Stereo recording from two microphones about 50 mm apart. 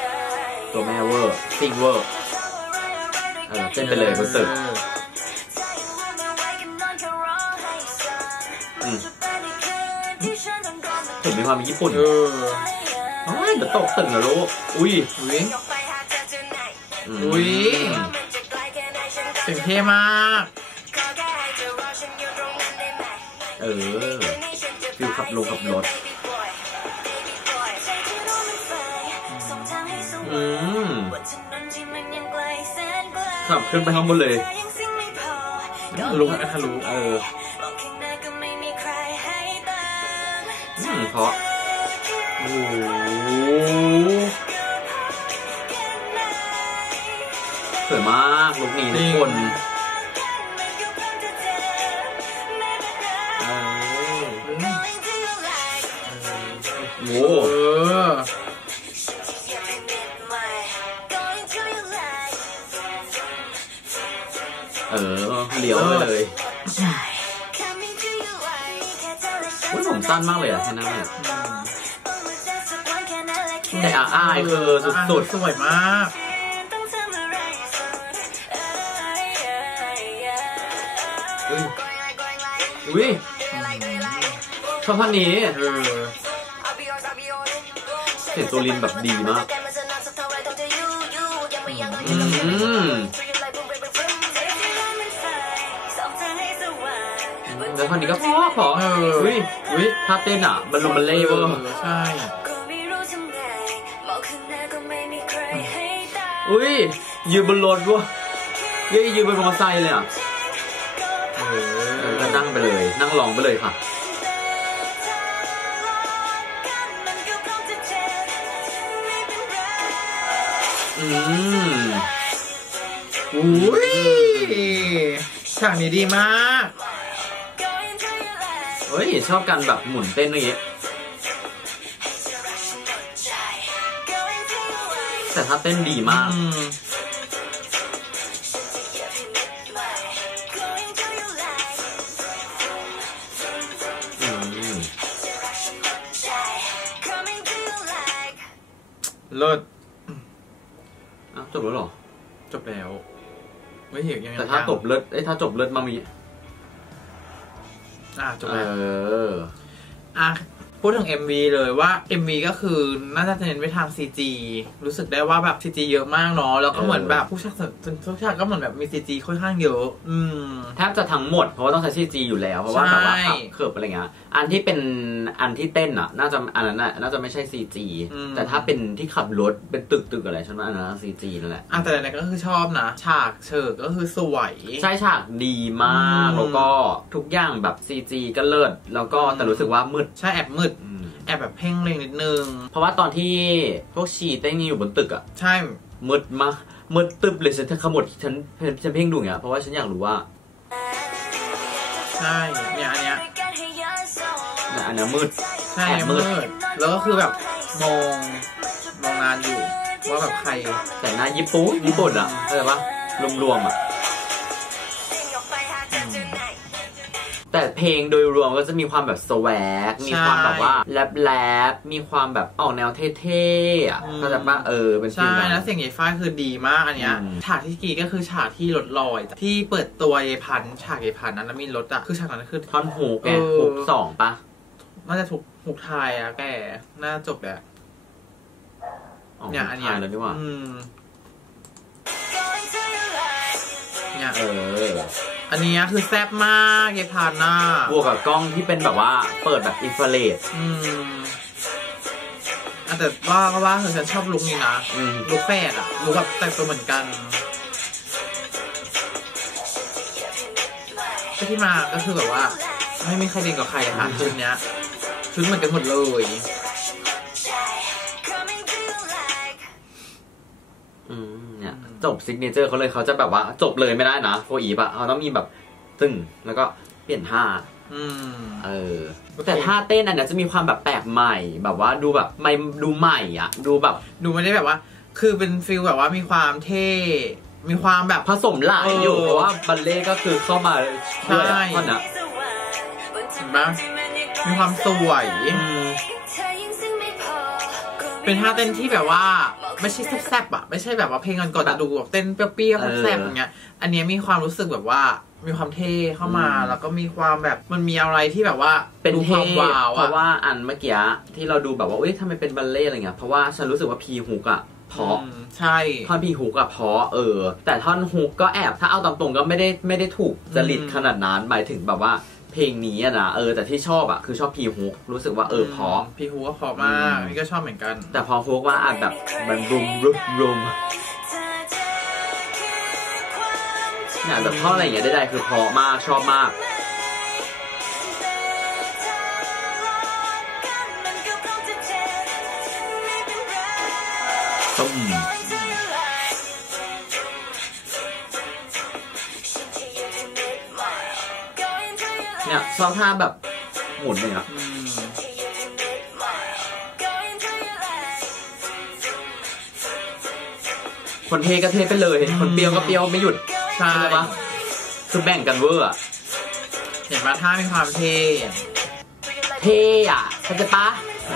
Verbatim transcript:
ตัวแม่เวอร์ซิงเวอร์เออเต้นไปเลยรู้สึกถึงมีความเป็นญี่ปุ่นเออโอ้ยเดี๋ยวตกตึงนะลูกอุ้ยอุ้ยอุ้ยเสียงเท่มากเออฟิวขับลงขับรถอืมขับขึ้นไปข้างบนเลยลงไปทะลุเอออืมเพราะโอ้โหสวยมากลุคนี้ทุกคนโอ้โหเออเหลียวไปเลยผมสั้นมากเลยอะแค่นั้นเลยแต่อ้ายคือสุดๆสวยมากอุ้ยชอบท่านนี้เออเสียงโซลินแบบดีมากอืมแล้วท่านนี้ก็พอพอเอออุ้ยอุ้ยท่าเต้นอ่ะมันลงมันเล่เวอร์ใช่อุ้ยยืนบนรถด้วยเย้ยืนบนมอเตอร์ไซค์เลยอ่ะก็นั่งไปเลยนั่งลองไปเลยค่ะอืมอุ้ยฉากนี้ดีมากเฮ้ยชอบกันแบบหมุนเต้นอย่างเงี้ยแต่ถ้าเต้นดีมากเลิศอ้าวจบแล้วหรอจบแล้วไม่เห็นยังไงแต่ถ้าจบเลิศไอ้ถ้าจบเลิศมามีอ่าจบแล้วเอออ่ะพูดถึง เอ็ม วี เลยว่า เอ็ม วี ก็คือน่าจะเน้นไปทาง ซี จี รู้สึกได้ว่าแบบ ซี จี เยอะมากเนาะแล้วก็เหมือนแบบผู้ชายทุกฉากก็เหมือนแบบมี ซี จี ค่อนข้างเยอะอืมแทบจะทั้งหมดเพราะว่าต้องใช้ ซี จี อยู่แล้วเพราะว่าแบบว่าขับเขิบอะไรเงี้ยอันที่เป็นอันที่เต้นอ่ะน่าจะอันนั้นน่าจะไม่ใช่ ซี จี แต่ถ้าเป็นที่ขับรถเป็นตึกตึกอะไรฉันว่าอันนั้น ซี จี นั่นแหละอ่ะแต่ไหนก็คือชอบนะฉากเฉิกก็คือสวยใช่ฉากดีมากแล้วก็ทุกอย่างแบบ ซี จี ก็เลิศแล้วก็แต่รู้สึกว่ามืดใช่แอบมืดแอบแบบเพ่งเล็งนิดนึงเพราะว่าตอนที่พวกชีเต้นอยู่บนตึกอ่ะใช่มืดมากมืดตึบเลยฉันขมวดฉันฉันเพ่งดูอย่างเงี้ยเพราะว่าฉันอยากรู้ว่า ใช่เนี่ยอันเนี้ยอันนี้มืดใช่มืดแล้วก็คือแบบมองมองนานอยู่ว่าแบบใครแต่หน้าญี่ปุ่นญี่ปุ่นอ่ะเออปะรวมๆอ่ะแต่เพลงโดยรวมก็จะมีความแบบสแวกมีความแบบว่าแรปแรปมีความแบบออกแนวเท่ๆอ่ะก็จะว่าเออเป็นใช่แล้วเสียงยายฝ้ายคือดีมากอันเนี้ยฉากที่กีก็คือฉากที่รถลอยที่เปิดตัวยายพันฉากยายพันนั้นแล้วมีรถอ่ะคือฉากนั้นคือท่อนหูแกหูสองปะน่าจะถูกหูทายอ่ะแกน่าจบแล้วเนี่ยอันนี้เลยดีกว่าเนี่ยเอออันนี้คือแซ่บมากยายพันน่ะบวกกับกล้องที่เป็นแบบว่าเปิดแบบอินฟราเรดอืมแต่ว่าก็ว่าคือฉันชอบลุคนี้นะลุคแฟดอะลุคแบบแต่งตัวเหมือนกันที่มาก็คือแบบว่าไม่มีใครเด่นกว่าใครอะค่ะชุดเนี้ยชุดเหมือนกันหมดเลยอืมเนี่ยจบซิกเนเจอร์เขาเลยเขาจะแบบว่าจบเลยไม่ได้นะโฟอีฟอะเขาต้องมีแบบตึงแล้วก็เปลี่ยนท่าอืมเออแต่ท่าเต้นอันนี้จะมีความแบบแปลกใหม่แบบว่าดูแบบไม่ดูใหม่อ่ะดูแบบดูไม่ได้แบบว่าคือเป็นฟิลแบบว่ามีความเท่มีความแบบผสมหลายอยู่เพราะว่าบัลเล่ก็คือเข้ามาด้วยท่อนนะเห็นปะมีความสวยเป็นท่าเต้นที่แบบว่าไม่ใช่แซ่บๆอ่ะไม่ใช่แบบว่าเพลงก่อนๆจะดูแบบเต้นเปรี้ยวๆแซ่บๆอย่างเงี้ยอันนี้มีความรู้สึกแบบว่ามีความเท่เข้ามาแล้วก็มีความแบบมันมีอะไรที่แบบว่าเป็นเท่เพราะว่าอันเมื่อกี้ที่เราดูแบบว่าเอ้ยทำไมเป็นบัลเล่อะไรเงี้ยเพราะว่าฉันรู้สึกว่าพีฮุกอะเพราะใช่ท่อนพีฮุกอะเพราะเออแต่ท่อนฮุกก็แอบถ้าเอาตามตรงก็ไม่ได้ไม่ได้ถูกจริตขนาดนั้นหมายถึงแบบว่าเพลงนี้อะนะเออแต่ที่ชอบอะคือชอบพีฮุกรู้สึกว่าเออเพราะพีฮุกก็เพราะมากนี่ก็ชอบเหมือนกันแต่พอฮุกว่าอาจแบบมันรุมรุมรุมเนี่ยแบบท่ออะไรอย่างเงี้ยได้ๆคือเพราะมากชอบมากต้มเนี่ยชอบท่าแบบหมุนเลยนะคนเทก็เทไปเลยคนเปรี้ยวก็เปรี้ยวไม่หยุดใช่ปะคือแบ่งกันเวอร์อะเห็นว่าท่ามีความเท่เท่อะเข้าใจปะ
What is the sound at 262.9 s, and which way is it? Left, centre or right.
Speech, left.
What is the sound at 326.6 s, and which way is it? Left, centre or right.
Speech, centre.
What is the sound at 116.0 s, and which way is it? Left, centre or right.
Music, left.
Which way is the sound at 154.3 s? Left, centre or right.
Right.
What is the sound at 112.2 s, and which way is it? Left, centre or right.
Music, right.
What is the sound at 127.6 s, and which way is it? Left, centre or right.
Music, left.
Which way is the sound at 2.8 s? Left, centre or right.
Left.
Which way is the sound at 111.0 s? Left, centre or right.
Left.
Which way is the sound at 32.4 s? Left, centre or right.
Left.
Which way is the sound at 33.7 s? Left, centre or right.
Right.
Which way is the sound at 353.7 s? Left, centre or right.
Left.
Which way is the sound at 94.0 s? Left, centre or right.
Left.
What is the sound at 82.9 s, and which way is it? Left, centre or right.
A woman's voice, right.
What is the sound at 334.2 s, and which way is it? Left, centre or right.
Speech, right.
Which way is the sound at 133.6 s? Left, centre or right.
Left.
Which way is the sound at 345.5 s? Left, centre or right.
Left.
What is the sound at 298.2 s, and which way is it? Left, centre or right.
Speech, centre.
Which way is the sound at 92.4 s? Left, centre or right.
Right.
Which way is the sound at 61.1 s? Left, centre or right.
Left.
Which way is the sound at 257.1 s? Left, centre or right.
Left.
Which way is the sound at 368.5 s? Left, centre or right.
Left.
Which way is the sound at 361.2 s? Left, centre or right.
Right.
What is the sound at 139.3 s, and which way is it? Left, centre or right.
Music, left.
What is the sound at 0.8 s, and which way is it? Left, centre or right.
Speech, right.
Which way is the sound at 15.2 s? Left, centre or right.
Left.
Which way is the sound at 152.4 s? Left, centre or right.
Centre.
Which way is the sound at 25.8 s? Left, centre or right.
Left.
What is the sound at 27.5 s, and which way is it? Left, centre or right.
Music, left.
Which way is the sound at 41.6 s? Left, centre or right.
Left.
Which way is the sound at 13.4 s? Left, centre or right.
Right.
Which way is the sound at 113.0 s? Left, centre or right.
Right.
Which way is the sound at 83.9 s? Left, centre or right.
Left.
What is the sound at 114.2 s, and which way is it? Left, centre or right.
Music, left.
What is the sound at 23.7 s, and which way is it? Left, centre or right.
Music, left.